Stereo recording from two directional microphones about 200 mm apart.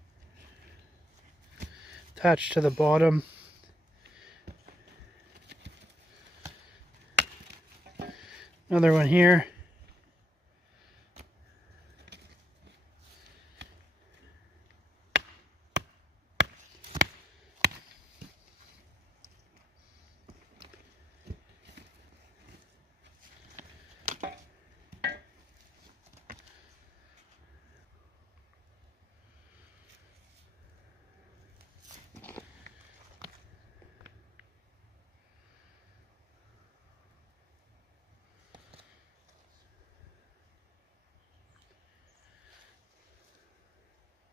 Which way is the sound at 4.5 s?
55° right (ahead or behind).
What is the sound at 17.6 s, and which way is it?
Chop, 55° right (ahead or behind).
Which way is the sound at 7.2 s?
55° right (ahead or behind).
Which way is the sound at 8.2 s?
5° right (ahead or behind).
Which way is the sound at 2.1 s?
5° right (ahead or behind).